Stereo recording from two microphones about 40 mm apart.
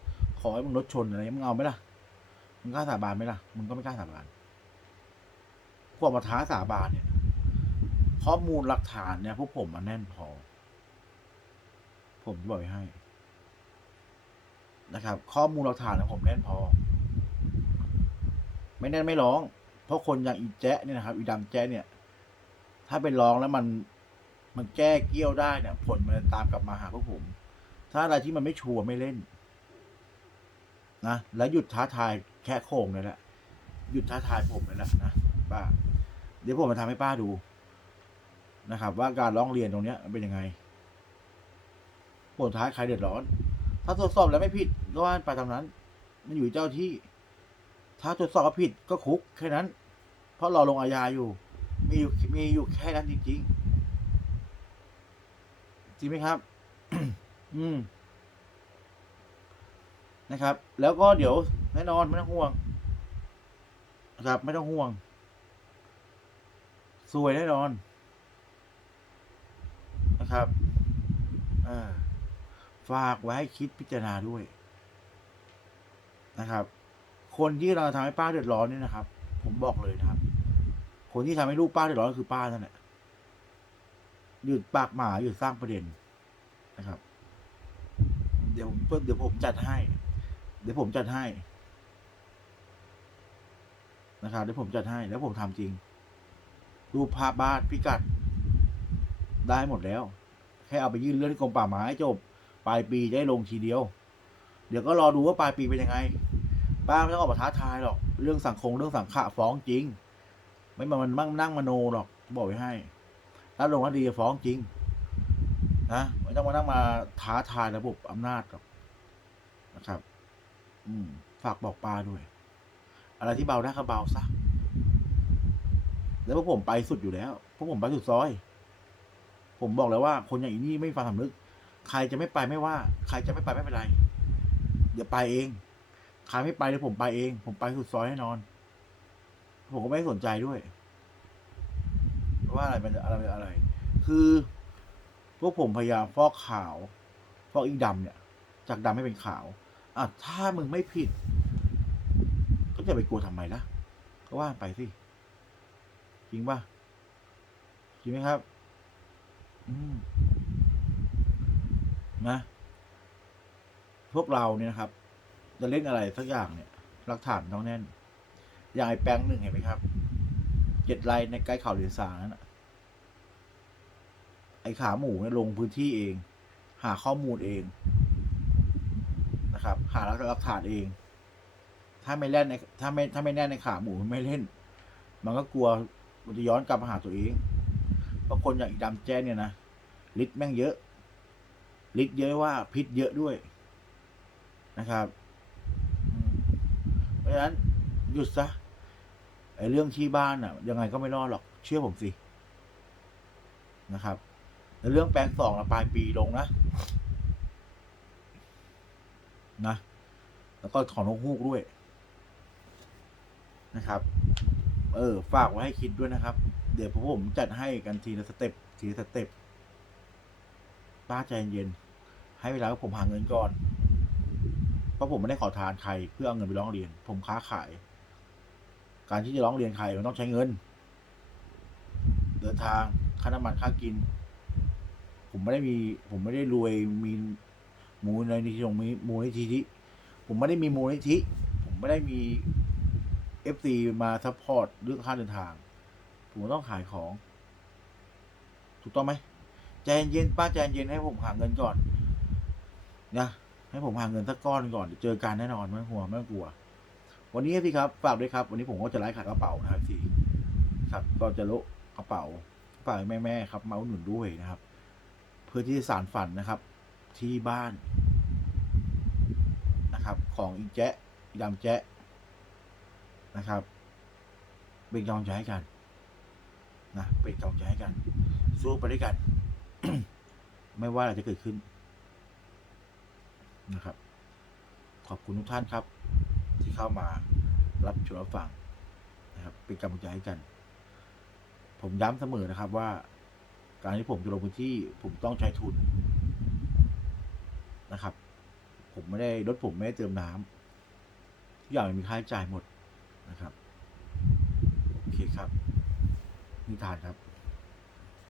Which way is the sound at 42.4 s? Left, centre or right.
Centre.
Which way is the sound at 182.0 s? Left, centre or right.
Centre.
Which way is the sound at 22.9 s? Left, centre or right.
Centre.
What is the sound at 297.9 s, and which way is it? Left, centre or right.
Speech, centre.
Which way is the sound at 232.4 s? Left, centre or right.
Centre.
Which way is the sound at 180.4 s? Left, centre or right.
Right.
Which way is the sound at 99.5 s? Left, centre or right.
Centre.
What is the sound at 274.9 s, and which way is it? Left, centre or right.
A man's voice, centre.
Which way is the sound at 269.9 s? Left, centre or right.
Centre.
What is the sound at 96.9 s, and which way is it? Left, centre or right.
Speech, centre.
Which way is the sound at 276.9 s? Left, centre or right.
Centre.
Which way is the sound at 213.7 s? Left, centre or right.
Centre.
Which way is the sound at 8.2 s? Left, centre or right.
Centre.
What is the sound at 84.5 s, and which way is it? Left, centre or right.
Speech, centre.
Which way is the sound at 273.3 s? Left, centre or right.
Centre.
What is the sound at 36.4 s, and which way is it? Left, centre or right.
Speech, centre.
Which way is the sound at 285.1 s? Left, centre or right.
Centre.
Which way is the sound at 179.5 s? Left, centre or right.
Centre.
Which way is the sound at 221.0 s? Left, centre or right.
Centre.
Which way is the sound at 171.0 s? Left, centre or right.
Centre.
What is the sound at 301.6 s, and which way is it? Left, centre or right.
Speech, centre.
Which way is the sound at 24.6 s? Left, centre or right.
Centre.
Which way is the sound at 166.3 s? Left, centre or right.
Right.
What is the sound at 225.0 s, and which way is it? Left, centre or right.
Speech, centre.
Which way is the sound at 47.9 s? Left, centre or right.
Centre.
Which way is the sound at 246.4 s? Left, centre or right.
Right.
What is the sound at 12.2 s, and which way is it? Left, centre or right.
Speech, centre.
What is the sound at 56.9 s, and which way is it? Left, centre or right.
Throat clearing, centre.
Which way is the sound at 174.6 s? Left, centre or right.
Centre.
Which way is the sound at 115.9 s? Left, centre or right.
Centre.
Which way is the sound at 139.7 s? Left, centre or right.
Centre.